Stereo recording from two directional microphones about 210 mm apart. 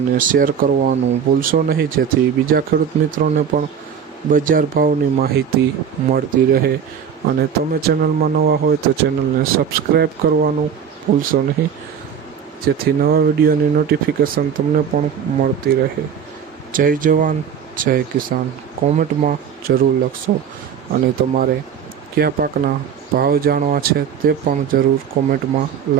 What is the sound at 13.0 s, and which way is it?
Speech, 45° right (ahead or behind).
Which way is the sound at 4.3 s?
40° right (ahead or behind).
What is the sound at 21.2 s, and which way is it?
Speech, 50° right (ahead or behind).